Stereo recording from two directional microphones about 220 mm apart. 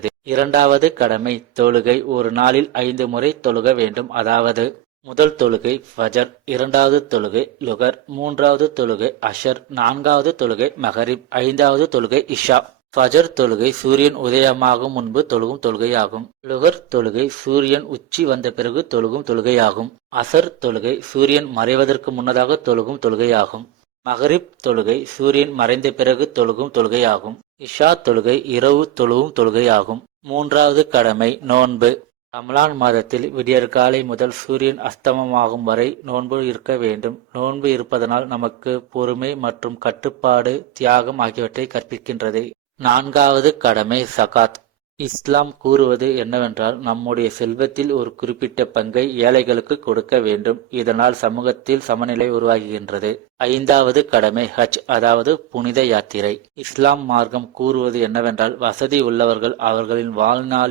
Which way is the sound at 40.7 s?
40° right (ahead or behind).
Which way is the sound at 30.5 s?
45° right (ahead or behind).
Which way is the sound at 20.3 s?
40° right (ahead or behind).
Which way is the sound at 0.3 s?
40° right (ahead or behind).